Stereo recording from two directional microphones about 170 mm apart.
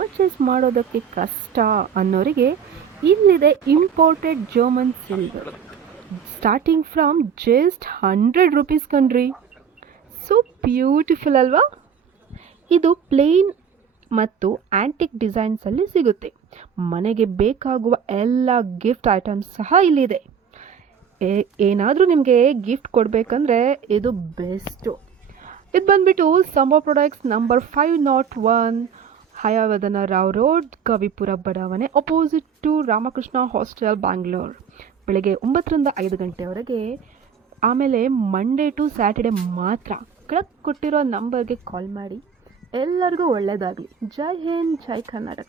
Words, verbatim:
Purchase ಮಾಡೋದಕ್ಕೆ ಕಷ್ಟ ಅನ್ನೋರಿಗೆ ಇಲ್ಲಿದೆ imported German silver starting from just hundred rupees ಕಣ್ರಿ. ಸೊ ಬ್ಯೂಟಿಫುಲ್ ಅಲ್ವಾ? ಇದು ಪ್ಲೇನ್ ಮತ್ತು ಆ್ಯಂಟಿಕ್ ಡಿಸೈನ್ಸಲ್ಲಿ ಸಿಗುತ್ತೆ. ಮನೆಗೆ ಬೇಕಾಗುವ ಎಲ್ಲ ಗಿಫ್ಟ್ ಐಟಮ್ಸ್ ಸಹ ಇಲ್ಲಿದೆ. ಏನಾದರೂ ನಿಮಗೆ ಗಿಫ್ಟ್ ಕೊಡಬೇಕಂದ್ರೆ ಇದು ಬೆಸ್ಟು. ಇದು ಬಂದುಬಿಟ್ಟು ಸಂಭವ products number five not one Hayavadana Rao road, ಕವಿಪುರ ಬಡಾವಣೆ, opposite to Ramakrishna hostel, Bangalore. ಬೆಳಗ್ಗೆ ಒಂಬತ್ತರಿಂದ ಐದು ಗಂಟೆವರೆಗೆ. ಆಮೇಲೆ ಮಂಡೇ ಟು ಸ್ಯಾಟರ್ಡೆ ಮಾತ್ರ. ಕೆಳಗೆ ಕೊಟ್ಟಿರೋ ನಂಬರ್ಗೆ ಕಾಲ್ ಮಾಡಿ. ಎಲ್ಲರಿಗೂ ಒಳ್ಳೆಯದಾಗಲಿ. ಜೈ ಹಿಂದ್, ಜೈ ಕರ್ನಾಟಕ.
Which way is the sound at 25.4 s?
50° right (ahead or behind).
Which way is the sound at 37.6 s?
50° right (ahead or behind).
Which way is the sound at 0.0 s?
50° right (ahead or behind).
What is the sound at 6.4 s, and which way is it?
A woman's voice, 65° right (ahead or behind).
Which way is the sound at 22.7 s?
45° right (ahead or behind).